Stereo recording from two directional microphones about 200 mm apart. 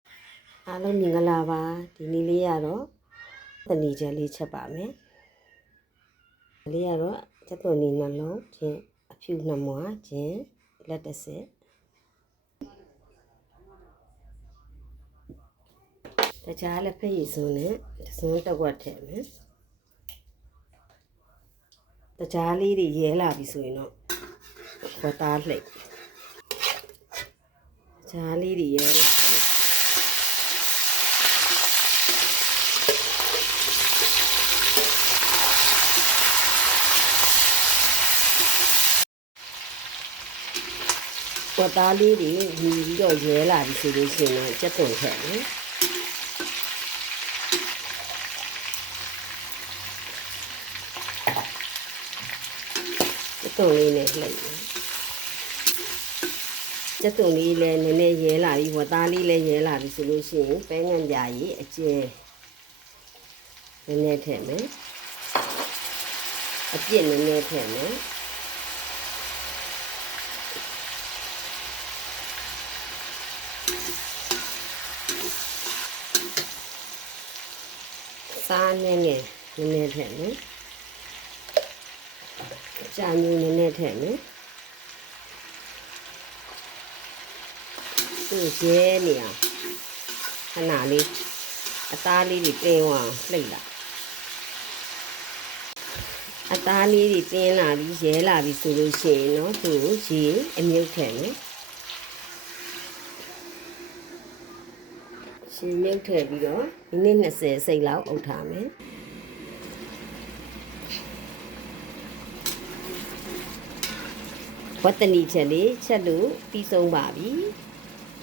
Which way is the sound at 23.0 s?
25° right (ahead or behind).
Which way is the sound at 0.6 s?
Centre (ahead or behind).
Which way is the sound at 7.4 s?
10° left (ahead or behind).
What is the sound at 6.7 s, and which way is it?
Speech, 35° left (ahead or behind).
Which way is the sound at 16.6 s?
50° right (ahead or behind).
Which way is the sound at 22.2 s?
Centre (ahead or behind).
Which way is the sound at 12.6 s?
Centre (ahead or behind).